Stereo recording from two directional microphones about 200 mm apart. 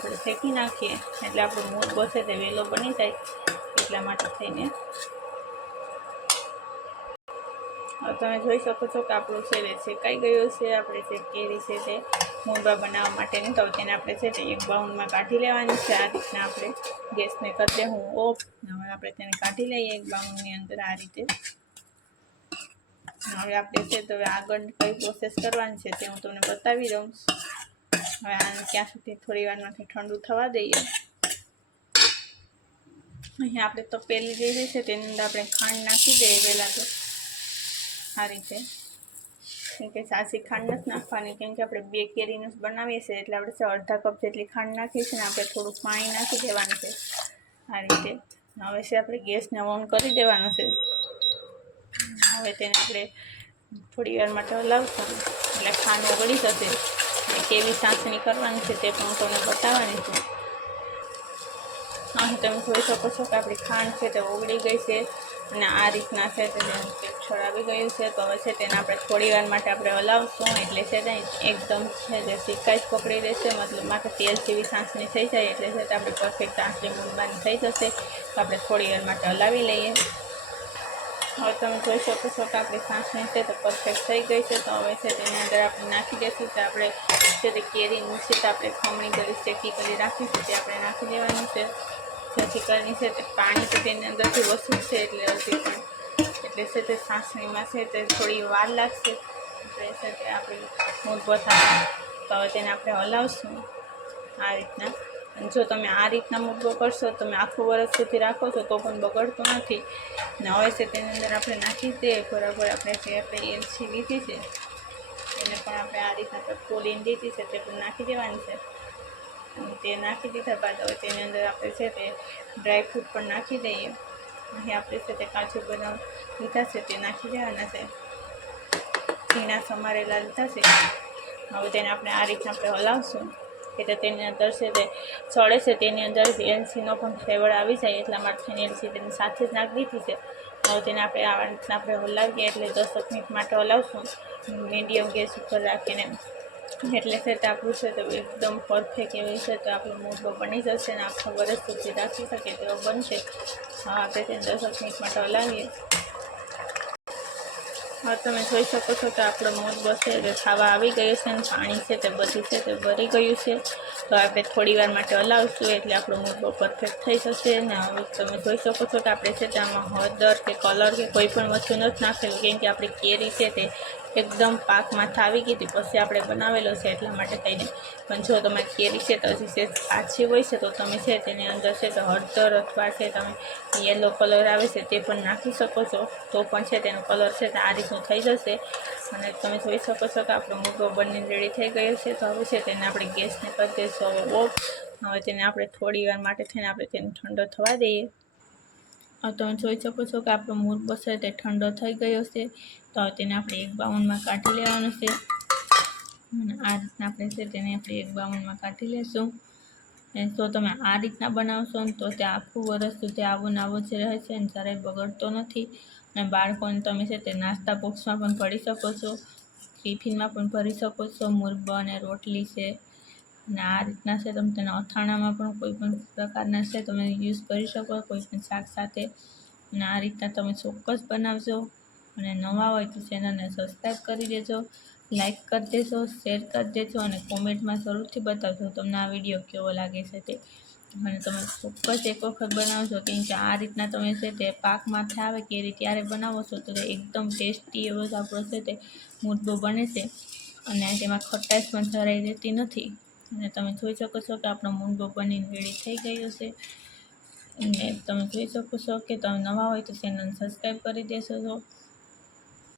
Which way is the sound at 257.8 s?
30° left (ahead or behind).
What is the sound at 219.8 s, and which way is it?
Speech, 40° left (ahead or behind).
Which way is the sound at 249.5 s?
40° left (ahead or behind).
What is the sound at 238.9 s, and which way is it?
Speech, 40° left (ahead or behind).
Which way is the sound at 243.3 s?
40° left (ahead or behind).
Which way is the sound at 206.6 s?
40° left (ahead or behind).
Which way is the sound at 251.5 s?
40° left (ahead or behind).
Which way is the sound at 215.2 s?
40° left (ahead or behind).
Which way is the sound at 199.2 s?
35° left (ahead or behind).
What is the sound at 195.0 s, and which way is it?
Speech, 45° right (ahead or behind).